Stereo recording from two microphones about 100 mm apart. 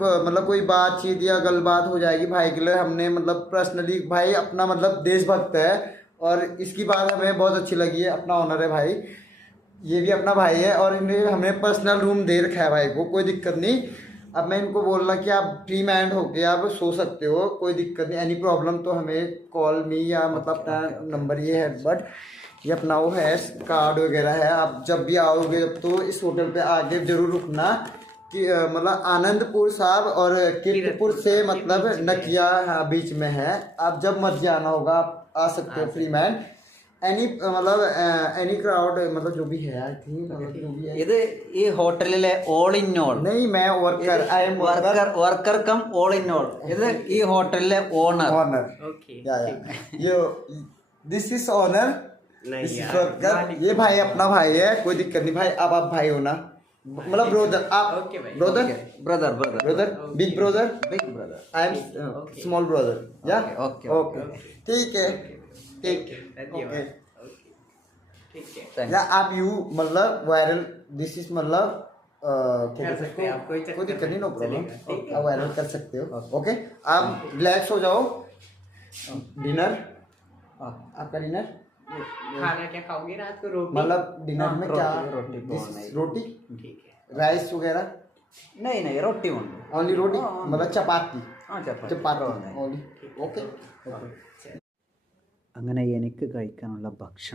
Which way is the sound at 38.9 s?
25° left (ahead or behind).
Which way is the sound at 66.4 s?
15° left (ahead or behind).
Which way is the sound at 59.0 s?
10° left (ahead or behind).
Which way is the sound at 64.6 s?
30° left (ahead or behind).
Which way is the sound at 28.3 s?
30° left (ahead or behind).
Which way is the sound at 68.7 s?
20° left (ahead or behind).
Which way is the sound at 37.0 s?
25° left (ahead or behind).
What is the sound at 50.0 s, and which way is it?
Speech, 50° left (ahead or behind).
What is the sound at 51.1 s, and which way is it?
A man's voice, 30° left (ahead or behind).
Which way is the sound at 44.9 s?
10° left (ahead or behind).